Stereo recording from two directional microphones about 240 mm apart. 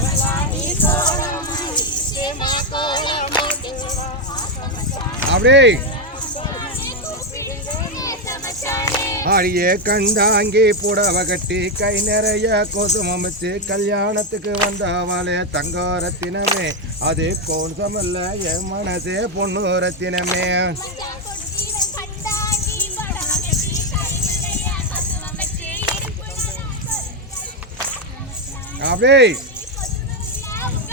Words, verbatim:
அடியே கண்டாங்கி புடவ கட்டி கை நிறைய கோசம் வச்சு கல்யாணத்துக்கு வந்தவாளே தங்க ரத்தினமே அது கோசமல்ல என் மனசே பொண்ணு ரத்தினமே. அப்படியே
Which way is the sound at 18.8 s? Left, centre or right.
Right.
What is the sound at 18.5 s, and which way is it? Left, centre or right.
Speech, right.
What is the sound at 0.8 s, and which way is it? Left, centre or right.
Music, centre.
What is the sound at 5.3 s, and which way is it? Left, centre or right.
Speech, right.